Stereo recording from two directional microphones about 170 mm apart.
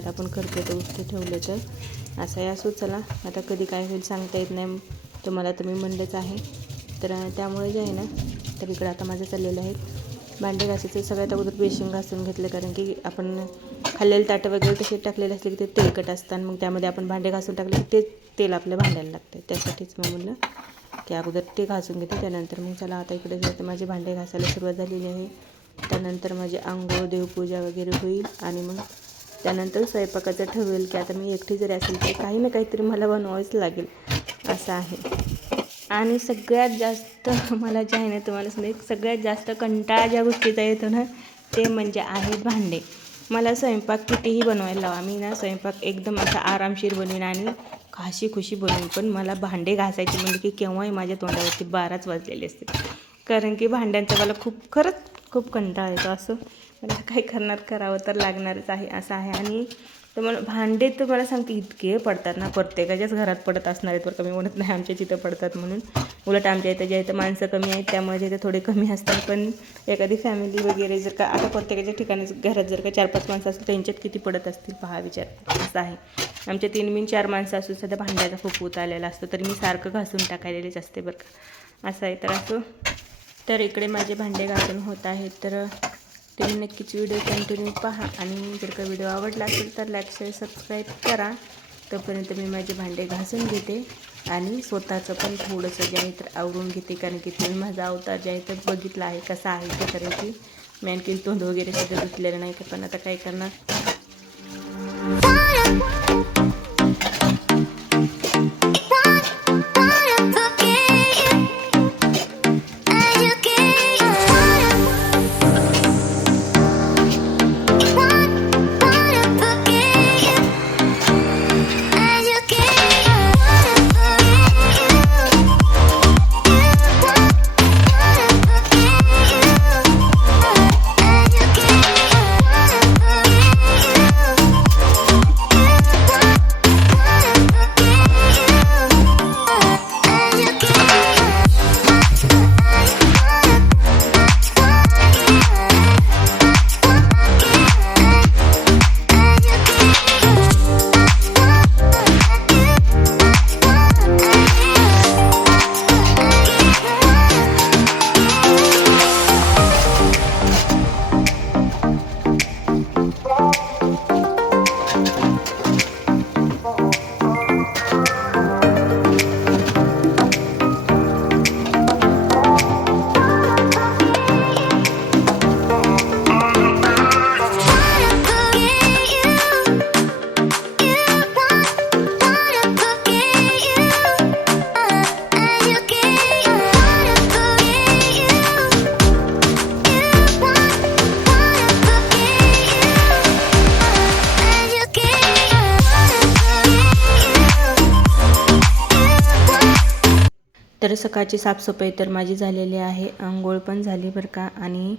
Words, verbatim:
आपण करतो ते वस्तू ठेवलं तर असं असो. चला आता कधी काय होईल सांगता येत नाही, तुम्हाला तर मी म्हणलंच आहे. तर त्यामुळे जे आहे ना, तर इकडं आता माझं चाललेलं आहे भांडे घासायचं. सगळ्यात अगोदर बेसिन घासून घेतलं, कारण की आपण खाल्लेलं ताटं वगैरे तसे टाकलेले असले की ते तेलकट असतात, मग त्यामध्ये आपण भांडे घासून टाकले की ते तेल आपल्या भांड्याला लागतं. त्यासाठीच मग म्हणलं की अगोदर ते घासून घेते, त्यानंतर मग चला आता इकडे जाते माझे भांडे घासायला सुरुवात झालेली आहे. त्यानंतर माझी आंघोळ देवपूजा वगैरे होईल आणि मग त्यानंतर स्वयंपाकाचं ठरवेल की आता मी एकटी जरी असेल तर काही ना काहीतरी मला बनवावंच लागेल असं आहे. आणि सगळ्यात जास्त मला जे आहे ना, तुम्हाला सांगते सगळ्यात जास्त कंटाळा ज्या गोष्टीचा येतो ना, ते म्हणजे आहेत भांडे. मला स्वयंपाक कितीही बनवायला लावा, मी ना स्वयंपाक एकदम असा आरामशीर बनवीन आणि खाशी खुशी बनवीन, पण मला भांडे घासायचे म्हणजे की केव्हाही माझ्या तोंडावरती बाराच वाजलेले असते, कारण की भांड्यांचा मला खूप खरंच खूप कंटाळा येतो. असं मला काय करणार, करावं तर लागणारच आहे असं आहे. आणि तुम्हाला भांडे तर मला सांगते इतके पडतात ना, प्रत्येकाच्याच घरात पडत असणार आहेत बरं का, मी म्हणत नाही आमच्या तिथं पडतात म्हणून. उलट आमच्या इथं ज्या इथं माणसं कमी आहेत त्यामुळे तिथे थोडे कमी असतात, पण एखादी फॅमिली वगैरे जर का आता प्रत्येकाच्या ठिकाणी घरात जर का चार पाच माणसं असतील त्यांच्यात किती पडत असतील पहा, विचार असं आहे. आमच्या तीन बिन चार माणसं असून सध्या भांड्याचा खूप उत आलेला असतो, तरी मी सारखं घासून टाकायलेलीच असते बरं का असं आहे. तर असं तर इकडे माझे भांडे घासून होत आहेत, तर तुम्ही नक्कीच व्हिडिओ कंटिन्यू पहा. आणि जर का व्हिडिओ आवडला असेल तर लाईक शेअर सबस्क्राईब करा. तोपर्यंत मी माझे भांडे घासून घेते आणि स्वतःचं पण थोडंसं जे आहे तर आवरून घेते, कारण की तुम्ही माझा अवतार जे आहे तर बघितला आहे कसा आहे ते, कारण की मी आणखीन तोंड वगैरे सगळं धुतलेलं नाही का, पण आता काय करणार. तर सकाळची साफसफाई तर माझी झालेली आहे, आंघोळ पण झाली बरं का. आणि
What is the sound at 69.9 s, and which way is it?
Speech, 20° right (ahead or behind).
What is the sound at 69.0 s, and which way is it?
Speech, 5° right (ahead or behind).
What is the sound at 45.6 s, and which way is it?
Speech, centre (ahead or behind).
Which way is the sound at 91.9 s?
15° right (ahead or behind).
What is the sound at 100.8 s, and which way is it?
Speech, 25° right (ahead or behind).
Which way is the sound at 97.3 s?
15° right (ahead or behind).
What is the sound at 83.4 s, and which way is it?
Speech, 25° right (ahead or behind).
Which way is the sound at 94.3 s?
20° right (ahead or behind).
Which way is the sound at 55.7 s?
15° right (ahead or behind).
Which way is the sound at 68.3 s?
15° right (ahead or behind).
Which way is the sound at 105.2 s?
Centre (ahead or behind).